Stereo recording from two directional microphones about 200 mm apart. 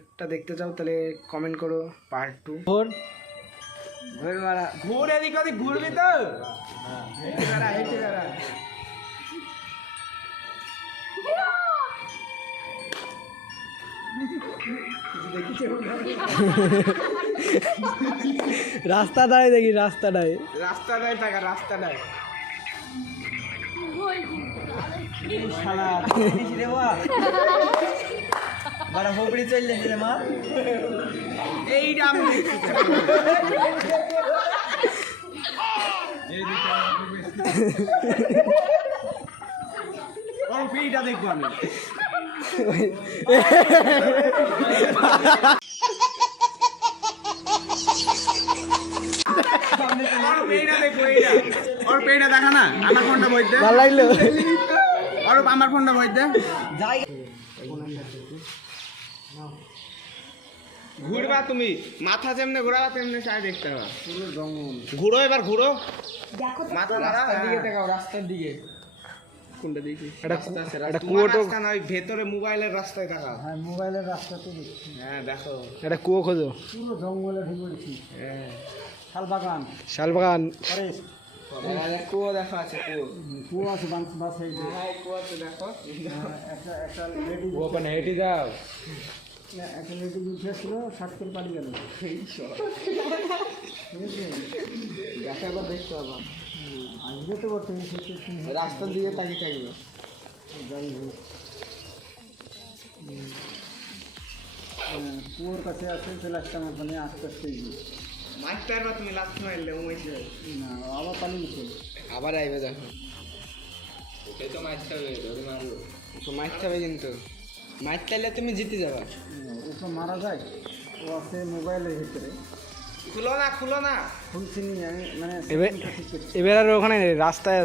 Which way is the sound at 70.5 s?
30° right (ahead or behind).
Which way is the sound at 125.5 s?
10° left (ahead or behind).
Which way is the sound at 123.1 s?
60° left (ahead or behind).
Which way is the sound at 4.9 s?
70° left (ahead or behind).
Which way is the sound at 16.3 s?
25° left (ahead or behind).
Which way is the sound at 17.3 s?
25° left (ahead or behind).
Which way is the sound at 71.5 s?
55° left (ahead or behind).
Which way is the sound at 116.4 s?
45° left (ahead or behind).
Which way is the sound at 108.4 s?
45° left (ahead or behind).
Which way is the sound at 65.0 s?
55° left (ahead or behind).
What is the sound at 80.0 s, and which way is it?
Speech, 15° left (ahead or behind).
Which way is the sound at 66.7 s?
65° left (ahead or behind).